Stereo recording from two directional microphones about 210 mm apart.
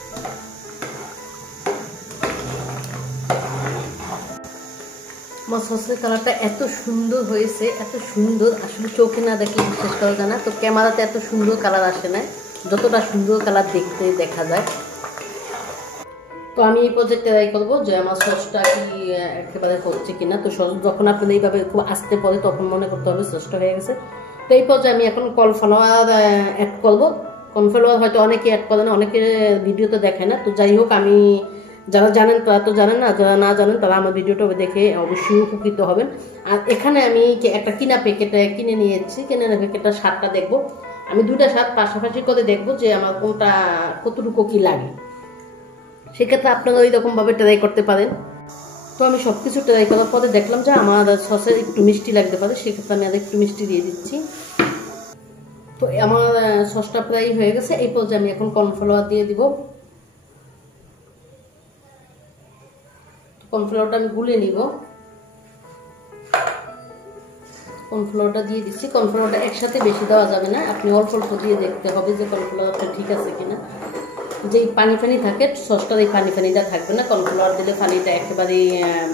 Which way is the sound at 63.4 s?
45° left (ahead or behind).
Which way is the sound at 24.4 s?
45° left (ahead or behind).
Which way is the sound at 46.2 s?
45° left (ahead or behind).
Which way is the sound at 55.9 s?
50° left (ahead or behind).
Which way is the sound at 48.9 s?
45° left (ahead or behind).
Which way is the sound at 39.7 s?
50° left (ahead or behind).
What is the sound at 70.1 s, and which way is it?
A woman's voice, 50° left (ahead or behind).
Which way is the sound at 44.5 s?
50° left (ahead or behind).